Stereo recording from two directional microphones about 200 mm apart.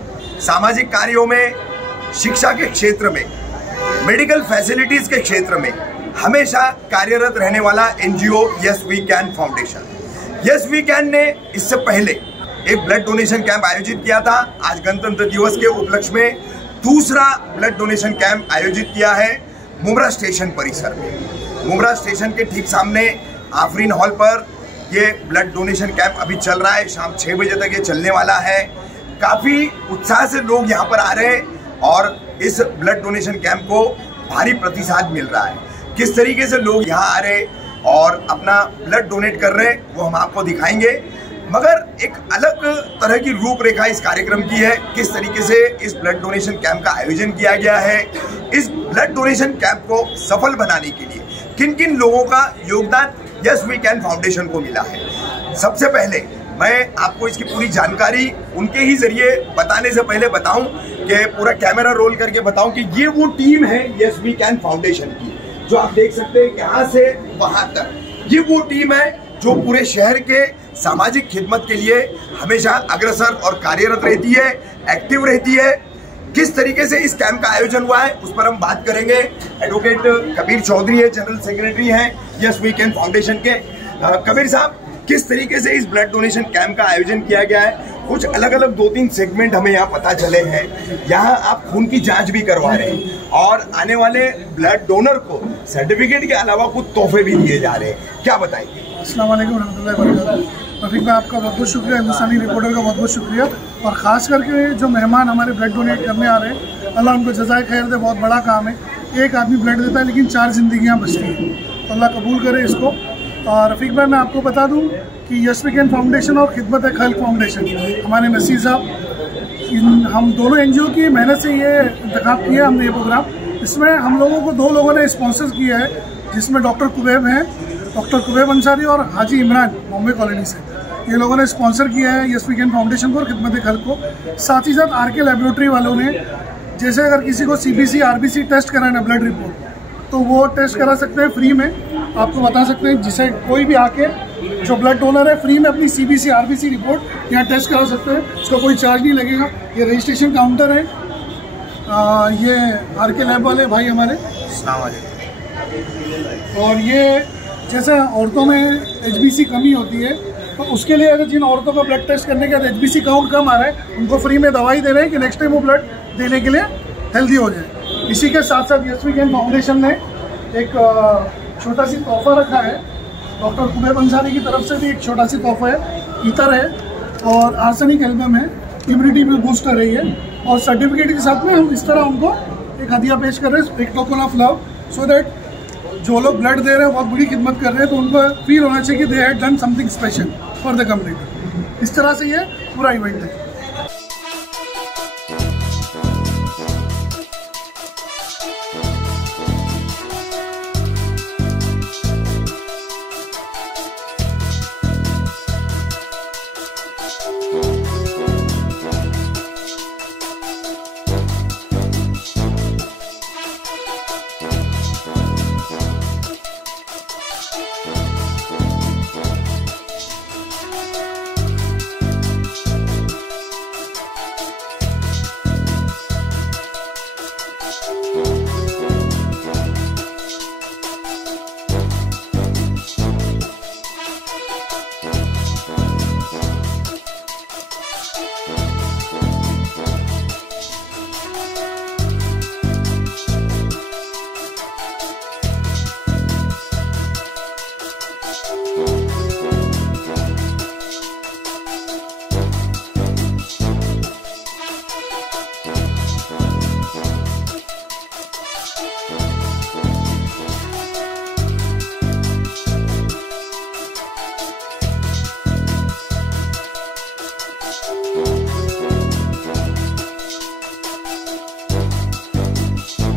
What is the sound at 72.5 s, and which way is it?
A man's voice, 5° right (ahead or behind).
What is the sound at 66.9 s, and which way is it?
A man's voice, 50° left (ahead or behind).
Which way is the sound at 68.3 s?
55° left (ahead or behind).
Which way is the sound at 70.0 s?
20° left (ahead or behind).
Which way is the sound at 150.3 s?
25° left (ahead or behind).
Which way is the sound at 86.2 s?
45° left (ahead or behind).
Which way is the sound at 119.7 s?
10° left (ahead or behind).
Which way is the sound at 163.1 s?
10° left (ahead or behind).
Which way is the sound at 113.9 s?
Centre (ahead or behind).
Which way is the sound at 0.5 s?
Centre (ahead or behind).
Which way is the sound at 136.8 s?
Centre (ahead or behind).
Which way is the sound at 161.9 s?
40° left (ahead or behind).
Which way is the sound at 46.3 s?
Centre (ahead or behind).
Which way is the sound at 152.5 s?
20° left (ahead or behind).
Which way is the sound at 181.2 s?
25° right (ahead or behind).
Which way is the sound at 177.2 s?
20° right (ahead or behind).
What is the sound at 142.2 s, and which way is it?
Speech, 15° right (ahead or behind).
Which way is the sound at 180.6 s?
10° right (ahead or behind).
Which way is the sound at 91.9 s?
60° left (ahead or behind).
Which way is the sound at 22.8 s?
Centre (ahead or behind).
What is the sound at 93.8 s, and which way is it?
A man's voice, 45° left (ahead or behind).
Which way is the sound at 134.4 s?
5° left (ahead or behind).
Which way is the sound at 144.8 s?
10° left (ahead or behind).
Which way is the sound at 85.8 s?
70° left (ahead or behind).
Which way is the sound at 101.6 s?
Centre (ahead or behind).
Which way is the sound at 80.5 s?
5° left (ahead or behind).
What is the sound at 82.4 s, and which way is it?
A man's voice, 50° left (ahead or behind).